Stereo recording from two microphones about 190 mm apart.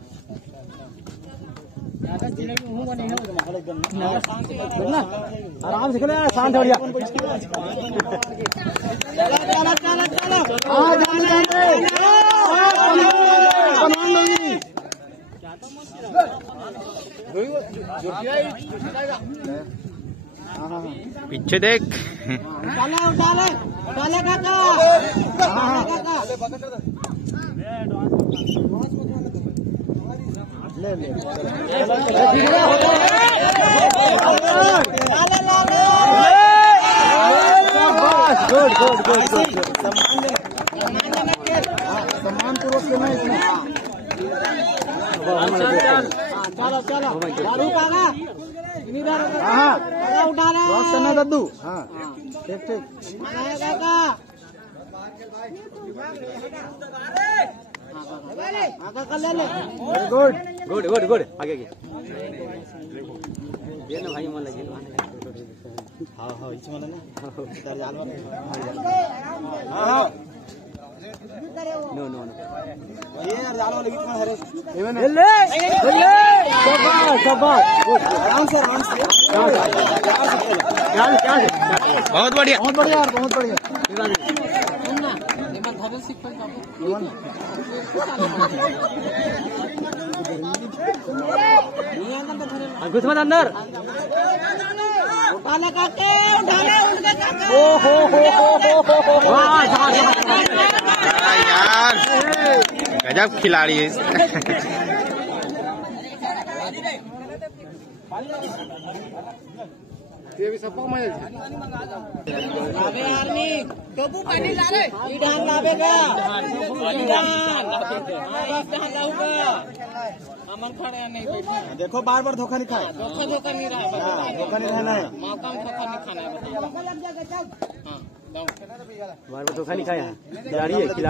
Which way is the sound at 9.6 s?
45° left (ahead or behind).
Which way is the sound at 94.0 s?
60° right (ahead or behind).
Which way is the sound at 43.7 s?
60° right (ahead or behind).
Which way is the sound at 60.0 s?
20° left (ahead or behind).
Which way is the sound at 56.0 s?
55° right (ahead or behind).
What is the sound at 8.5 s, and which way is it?
Speech, 55° right (ahead or behind).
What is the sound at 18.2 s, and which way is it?
Speech, 40° right (ahead or behind).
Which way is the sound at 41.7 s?
35° right (ahead or behind).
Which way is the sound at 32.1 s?
45° left (ahead or behind).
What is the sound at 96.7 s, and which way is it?
Speech, 50° left (ahead or behind).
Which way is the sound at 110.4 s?
45° right (ahead or behind).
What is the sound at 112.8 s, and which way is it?
A man's voice, 45° left (ahead or behind).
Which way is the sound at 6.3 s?
40° left (ahead or behind).